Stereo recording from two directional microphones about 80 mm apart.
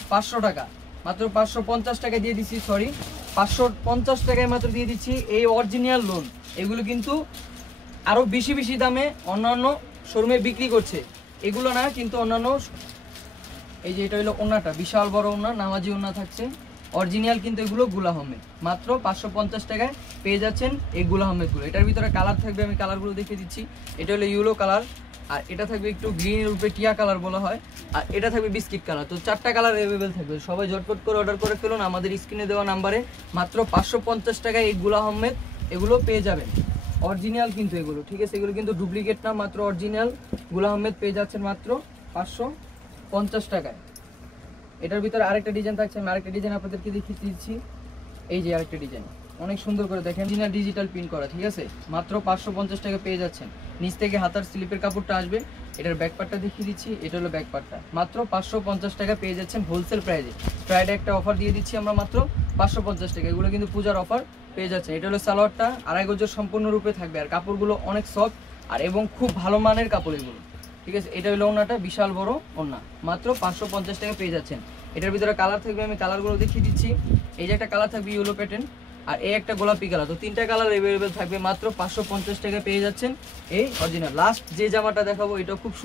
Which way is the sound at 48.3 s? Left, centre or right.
Centre.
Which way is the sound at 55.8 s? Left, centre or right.
Centre.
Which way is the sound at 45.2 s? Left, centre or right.
Centre.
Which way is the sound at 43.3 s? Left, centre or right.
Centre.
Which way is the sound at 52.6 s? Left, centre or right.
Centre.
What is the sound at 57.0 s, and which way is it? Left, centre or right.
Speech, centre.